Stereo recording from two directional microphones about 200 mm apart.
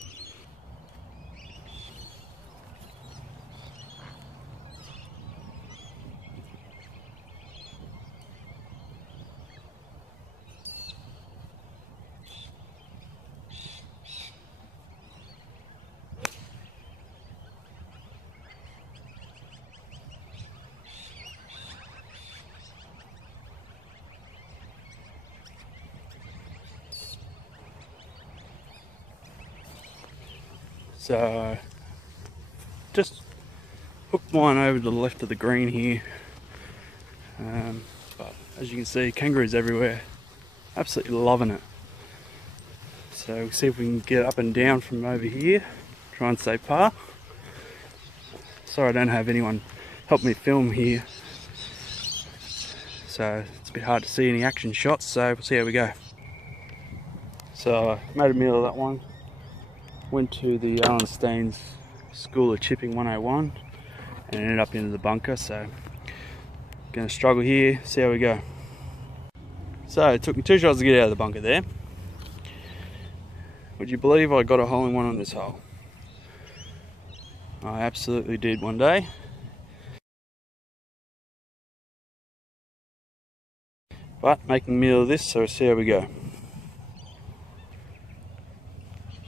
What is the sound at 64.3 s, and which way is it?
Speech, 5° right (ahead or behind).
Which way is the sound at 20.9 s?
35° right (ahead or behind).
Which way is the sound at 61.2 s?
20° right (ahead or behind).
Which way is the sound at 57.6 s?
Centre (ahead or behind).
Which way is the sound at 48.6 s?
5° right (ahead or behind).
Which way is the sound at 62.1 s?
5° right (ahead or behind).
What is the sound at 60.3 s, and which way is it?
Speech, 30° right (ahead or behind).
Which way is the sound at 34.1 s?
5° right (ahead or behind).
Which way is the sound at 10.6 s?
10° right (ahead or behind).